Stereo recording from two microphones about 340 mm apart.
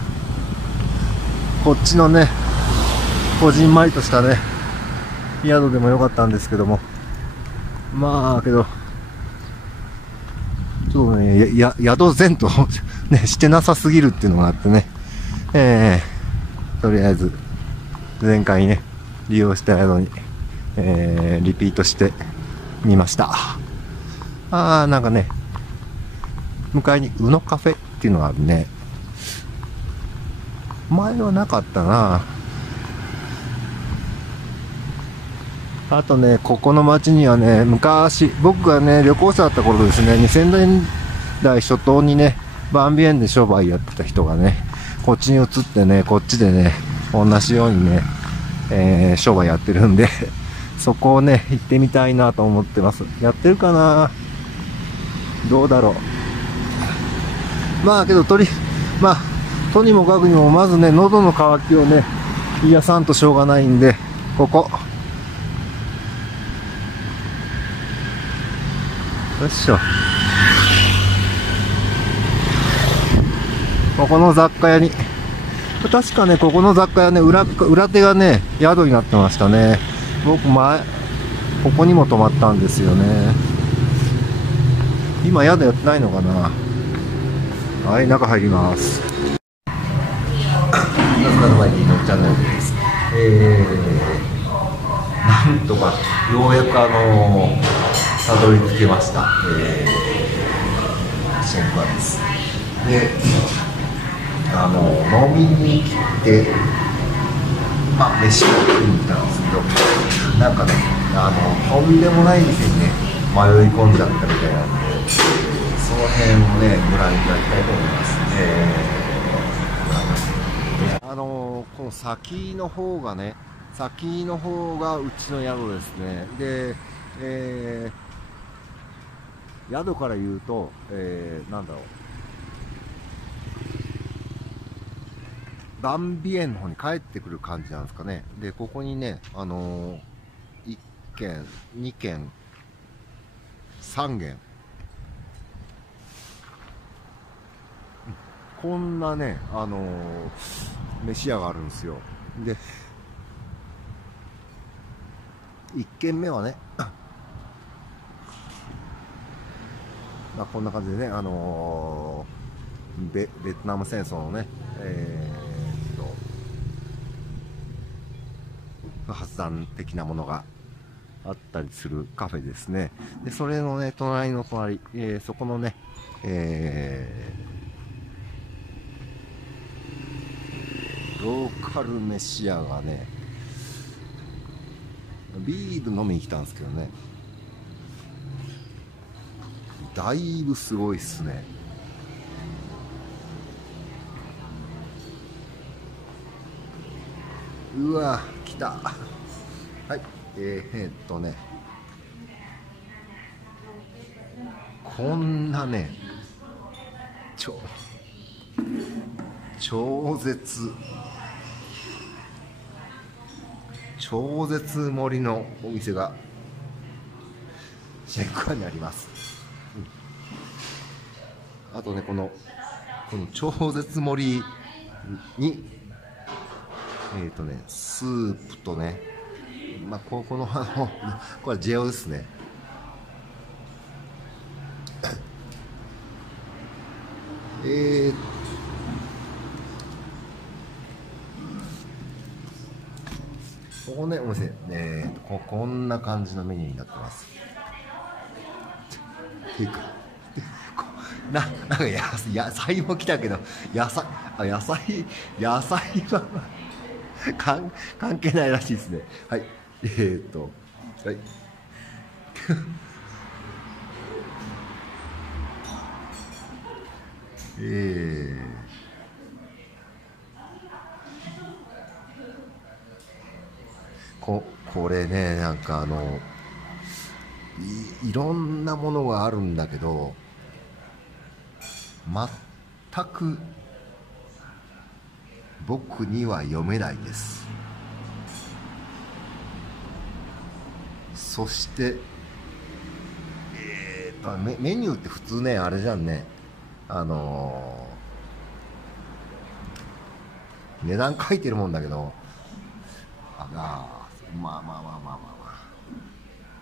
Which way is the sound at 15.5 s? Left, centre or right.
Centre.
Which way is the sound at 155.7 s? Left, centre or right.
Centre.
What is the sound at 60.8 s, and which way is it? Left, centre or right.
Speech, centre.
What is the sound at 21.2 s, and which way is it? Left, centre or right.
Speech, centre.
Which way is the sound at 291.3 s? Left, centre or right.
Centre.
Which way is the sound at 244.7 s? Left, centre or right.
Centre.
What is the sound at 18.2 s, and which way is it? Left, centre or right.
Speech, centre.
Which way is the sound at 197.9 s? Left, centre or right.
Centre.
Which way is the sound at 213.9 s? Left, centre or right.
Centre.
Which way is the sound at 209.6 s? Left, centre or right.
Centre.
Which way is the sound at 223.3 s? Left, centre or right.
Centre.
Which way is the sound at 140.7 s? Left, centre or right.
Centre.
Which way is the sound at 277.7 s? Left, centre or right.
Centre.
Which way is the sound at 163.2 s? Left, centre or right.
Centre.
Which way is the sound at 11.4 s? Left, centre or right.
Centre.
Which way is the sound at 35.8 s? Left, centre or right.
Right.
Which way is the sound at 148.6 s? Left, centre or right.
Centre.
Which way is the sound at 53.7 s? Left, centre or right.
Left.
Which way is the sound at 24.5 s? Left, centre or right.
Centre.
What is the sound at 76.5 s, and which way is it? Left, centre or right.
Speech, centre.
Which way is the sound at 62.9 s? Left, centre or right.
Centre.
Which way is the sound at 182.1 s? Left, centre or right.
Centre.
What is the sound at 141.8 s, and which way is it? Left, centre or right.
Speech, centre.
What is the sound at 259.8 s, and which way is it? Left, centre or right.
Speech, centre.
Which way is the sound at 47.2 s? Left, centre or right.
Centre.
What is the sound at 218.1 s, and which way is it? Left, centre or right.
A man's voice, centre.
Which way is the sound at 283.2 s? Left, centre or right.
Centre.